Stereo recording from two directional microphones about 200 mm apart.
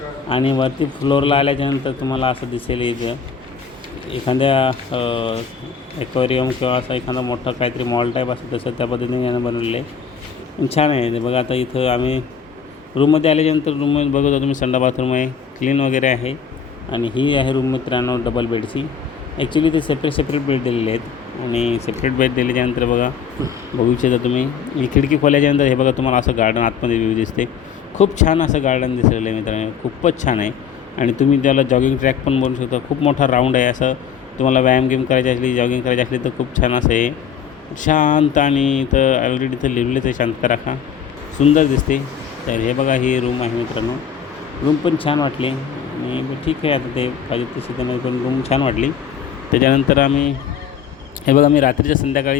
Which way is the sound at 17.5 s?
20° left (ahead or behind).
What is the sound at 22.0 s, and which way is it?
Speech, 40° left (ahead or behind).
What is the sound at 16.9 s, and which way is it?
Speech, 25° left (ahead or behind).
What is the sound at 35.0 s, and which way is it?
Speech, 40° left (ahead or behind).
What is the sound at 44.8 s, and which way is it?
Speech, 25° left (ahead or behind).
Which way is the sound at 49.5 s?
45° left (ahead or behind).